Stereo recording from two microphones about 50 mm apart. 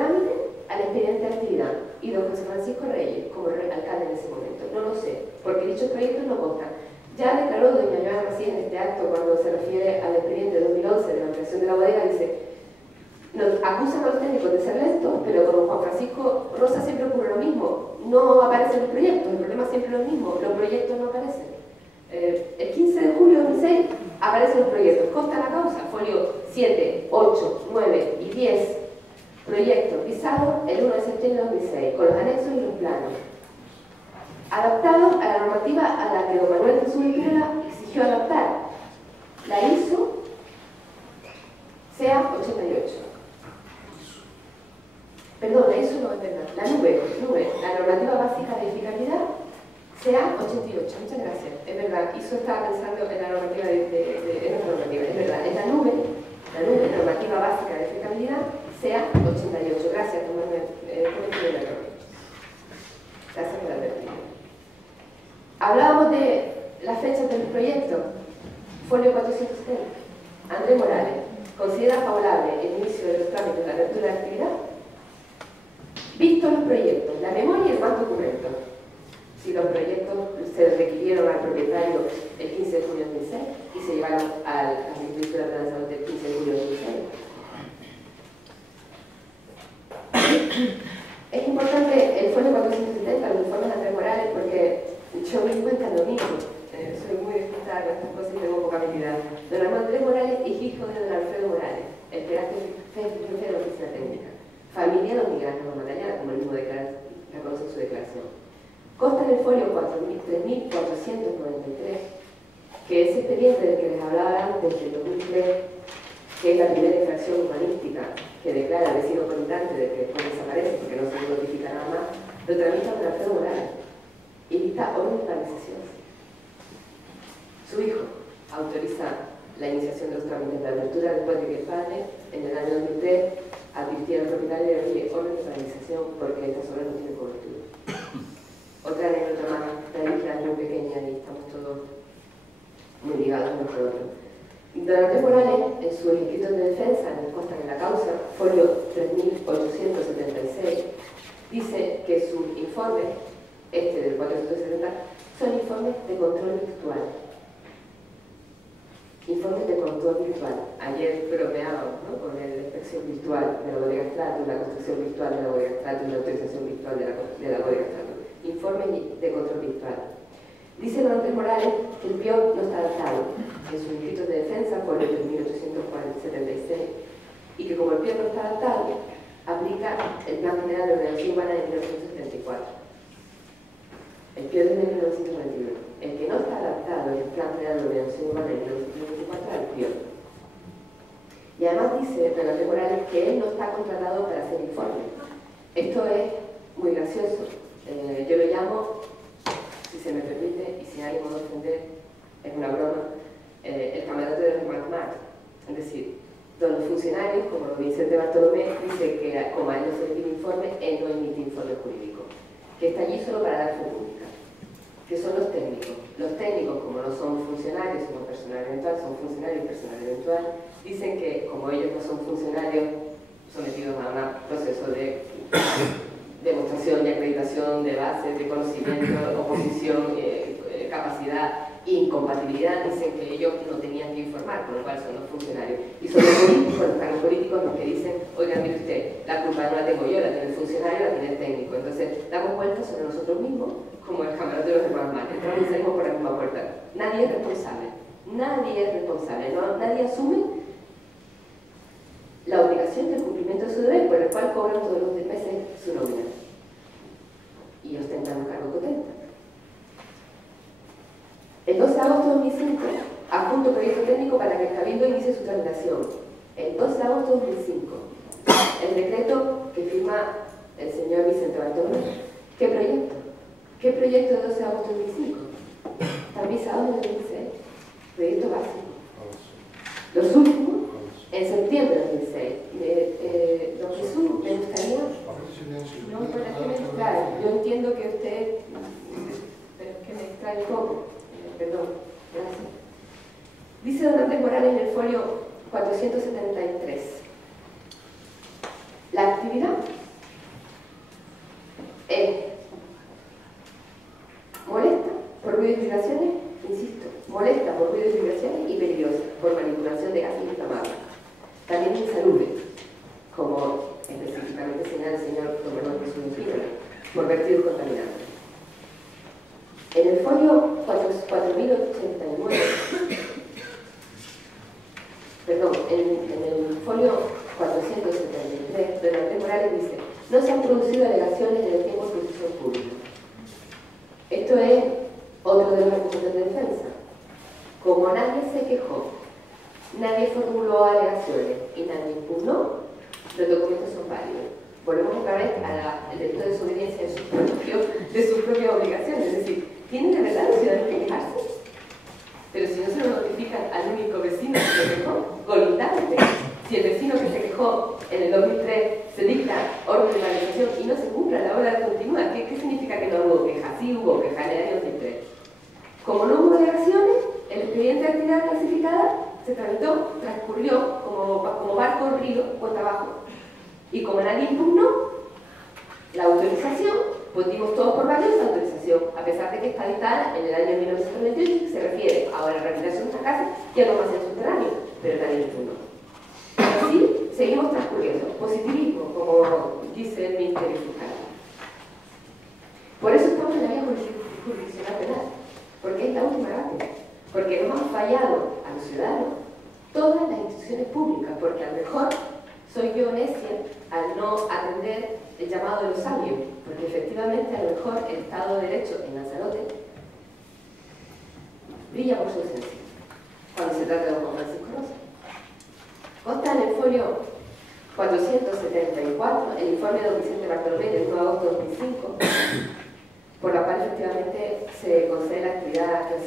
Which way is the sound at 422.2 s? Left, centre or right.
Centre.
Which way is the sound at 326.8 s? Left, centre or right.
Centre.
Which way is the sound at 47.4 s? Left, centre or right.
Right.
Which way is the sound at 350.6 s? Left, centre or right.
Centre.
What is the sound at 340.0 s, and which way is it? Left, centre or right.
A woman's voice, centre.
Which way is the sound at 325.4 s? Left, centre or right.
Centre.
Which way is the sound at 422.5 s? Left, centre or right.
Centre.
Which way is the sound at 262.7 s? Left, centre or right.
Right.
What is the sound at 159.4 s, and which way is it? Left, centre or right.
A woman's voice, centre.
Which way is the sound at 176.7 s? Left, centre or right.
Right.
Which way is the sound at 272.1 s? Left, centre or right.
Centre.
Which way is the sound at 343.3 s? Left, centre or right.
Right.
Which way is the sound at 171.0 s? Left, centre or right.
Centre.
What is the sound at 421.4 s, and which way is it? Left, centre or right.
A man's voice, centre.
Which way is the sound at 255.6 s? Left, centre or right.
Right.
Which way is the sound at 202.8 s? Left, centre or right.
Centre.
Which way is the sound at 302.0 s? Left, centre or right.
Centre.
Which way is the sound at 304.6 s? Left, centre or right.
Centre.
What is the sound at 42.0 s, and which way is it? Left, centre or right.
A woman's voice, centre.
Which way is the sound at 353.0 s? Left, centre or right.
Centre.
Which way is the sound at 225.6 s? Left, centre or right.
Centre.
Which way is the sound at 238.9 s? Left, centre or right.
Right.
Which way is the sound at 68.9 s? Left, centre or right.
Centre.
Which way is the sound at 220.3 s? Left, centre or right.
Right.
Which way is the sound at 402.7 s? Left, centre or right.
Centre.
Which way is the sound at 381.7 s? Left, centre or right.
Centre.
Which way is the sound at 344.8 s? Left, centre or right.
Centre.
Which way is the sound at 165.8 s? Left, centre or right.
Centre.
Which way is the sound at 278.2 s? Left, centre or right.
Centre.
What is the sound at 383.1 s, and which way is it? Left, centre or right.
A woman's voice, centre.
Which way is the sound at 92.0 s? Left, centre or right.
Centre.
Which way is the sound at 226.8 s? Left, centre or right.
Right.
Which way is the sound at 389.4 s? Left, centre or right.
Centre.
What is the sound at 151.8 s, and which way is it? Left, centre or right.
A woman's voice, centre.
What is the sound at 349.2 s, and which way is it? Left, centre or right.
A woman's voice, centre.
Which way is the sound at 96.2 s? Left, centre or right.
Centre.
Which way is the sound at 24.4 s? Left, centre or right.
Centre.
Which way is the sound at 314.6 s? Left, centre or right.
Centre.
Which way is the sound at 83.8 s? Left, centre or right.
Right.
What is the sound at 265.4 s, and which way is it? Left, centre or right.
A woman's voice, centre.